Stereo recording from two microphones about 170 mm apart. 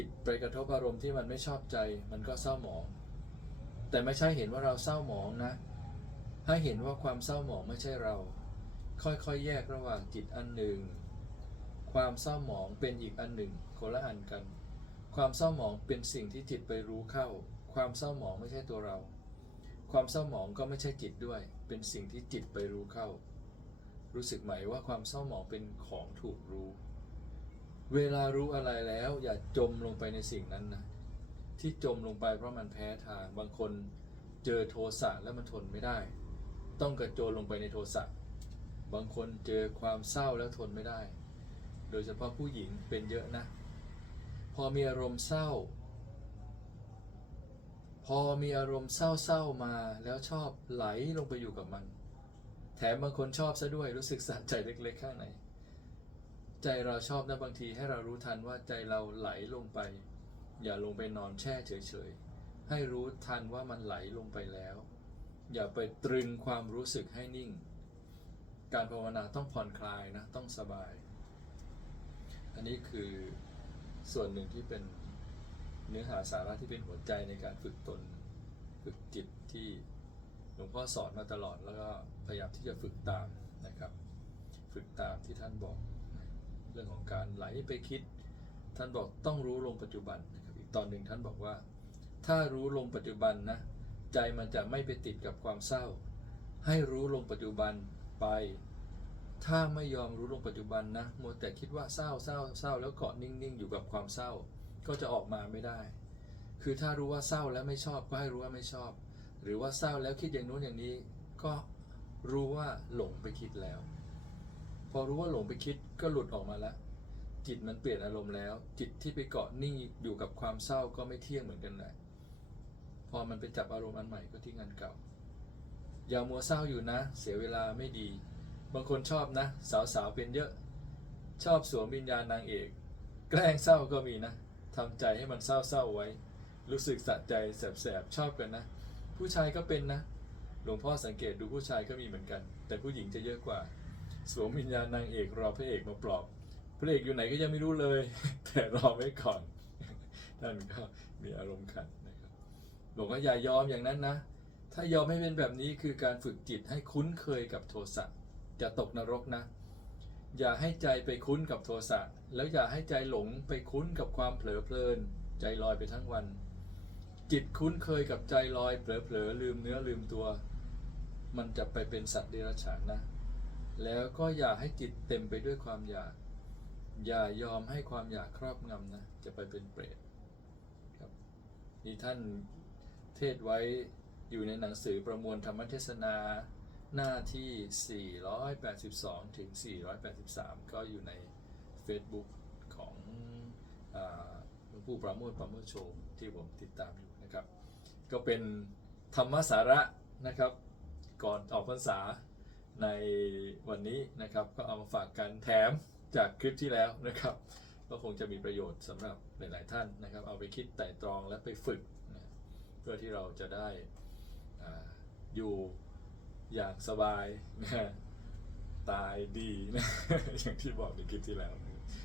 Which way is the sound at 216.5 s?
25° left (ahead or behind).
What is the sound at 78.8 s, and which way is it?
Vehicle, 20° left (ahead or behind).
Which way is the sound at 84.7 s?
25° left (ahead or behind).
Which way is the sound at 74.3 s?
20° left (ahead or behind).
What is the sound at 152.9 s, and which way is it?
Speech, 25° left (ahead or behind).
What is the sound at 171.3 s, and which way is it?
Speech, 20° left (ahead or behind).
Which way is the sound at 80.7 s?
25° left (ahead or behind).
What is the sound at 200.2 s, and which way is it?
Speech, 20° left (ahead or behind).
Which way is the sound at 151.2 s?
20° left (ahead or behind).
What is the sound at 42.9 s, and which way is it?
Speech, 25° left (ahead or behind).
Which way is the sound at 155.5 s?
25° left (ahead or behind).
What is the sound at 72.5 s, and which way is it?
Speech, 25° left (ahead or behind).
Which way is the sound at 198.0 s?
25° left (ahead or behind).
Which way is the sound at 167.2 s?
25° left (ahead or behind).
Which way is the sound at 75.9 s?
25° left (ahead or behind).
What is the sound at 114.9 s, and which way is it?
Speech, 20° left (ahead or behind).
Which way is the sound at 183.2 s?
20° left (ahead or behind).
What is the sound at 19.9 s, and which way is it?
Speech, 25° left (ahead or behind).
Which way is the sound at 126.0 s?
25° left (ahead or behind).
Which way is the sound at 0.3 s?
20° left (ahead or behind).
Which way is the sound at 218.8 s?
20° left (ahead or behind).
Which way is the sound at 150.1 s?
20° left (ahead or behind).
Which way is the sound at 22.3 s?
20° left (ahead or behind).